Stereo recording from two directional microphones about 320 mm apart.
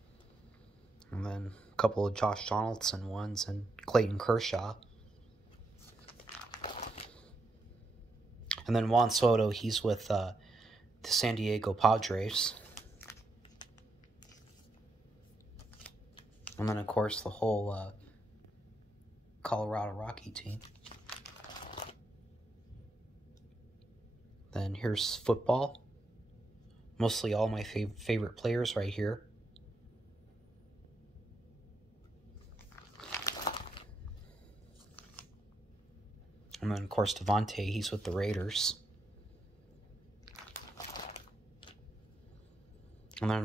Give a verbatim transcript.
And then a couple of Josh Donaldson ones and Clayton Kershaw. And then Juan Soto, he's with uh, the San Diego Padres. And then, of course, the whole uh, Colorado Rocky team. Then here's football. Mostly all my fav favorite players right here. And then, of course, Devontae, he's with the Raiders.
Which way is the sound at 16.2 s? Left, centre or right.
Centre.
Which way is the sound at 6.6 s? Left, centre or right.
Centre.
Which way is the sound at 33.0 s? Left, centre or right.
Centre.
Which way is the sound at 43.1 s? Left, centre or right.
Centre.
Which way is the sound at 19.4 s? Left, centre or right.
Centre.